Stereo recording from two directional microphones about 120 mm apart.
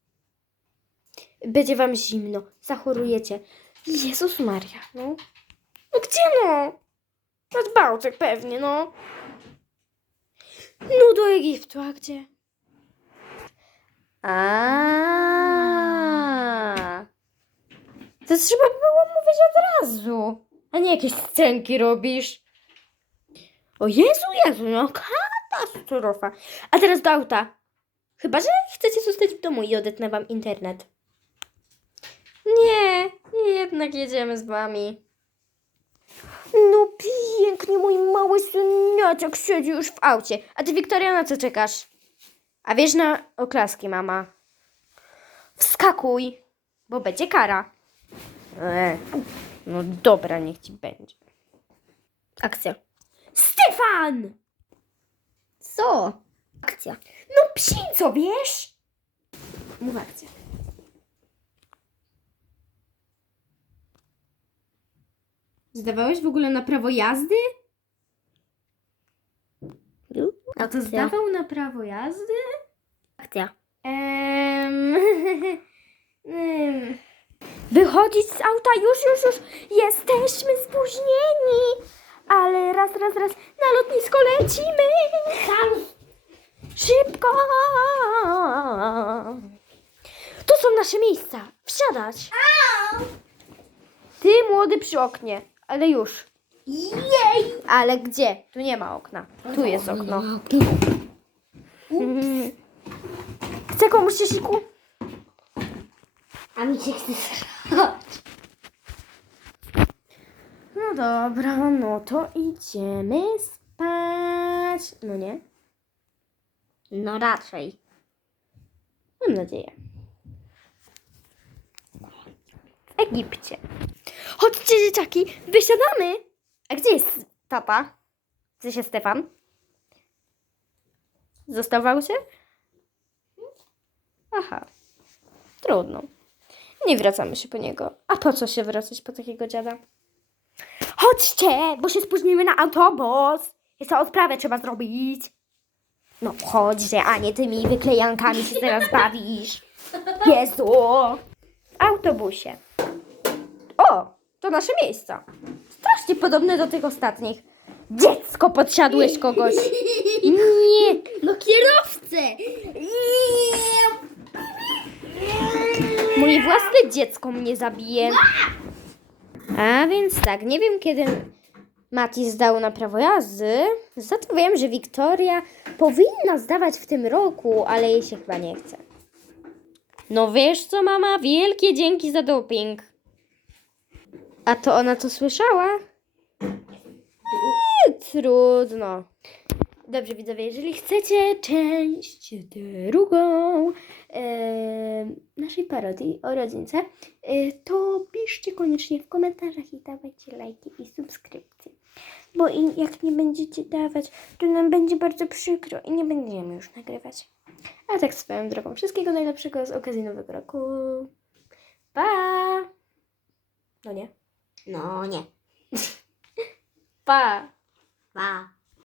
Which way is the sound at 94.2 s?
15° right (ahead or behind).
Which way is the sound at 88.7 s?
Centre (ahead or behind).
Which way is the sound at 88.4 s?
15° right (ahead or behind).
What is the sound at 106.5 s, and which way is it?
Speech, 35° right (ahead or behind).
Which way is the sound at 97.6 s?
20° right (ahead or behind).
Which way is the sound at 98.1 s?
35° right (ahead or behind).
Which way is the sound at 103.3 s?
25° right (ahead or behind).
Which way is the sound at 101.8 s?
15° right (ahead or behind).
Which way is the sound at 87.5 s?
10° right (ahead or behind).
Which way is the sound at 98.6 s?
5° right (ahead or behind).